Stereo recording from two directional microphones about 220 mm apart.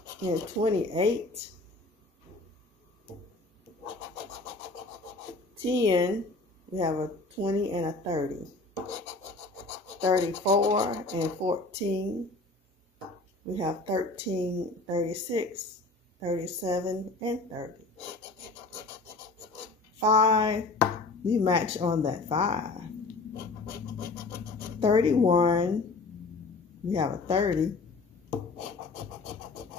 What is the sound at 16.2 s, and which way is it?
Speech, 25° right (ahead or behind).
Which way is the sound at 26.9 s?
25° right (ahead or behind).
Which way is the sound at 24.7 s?
25° right (ahead or behind).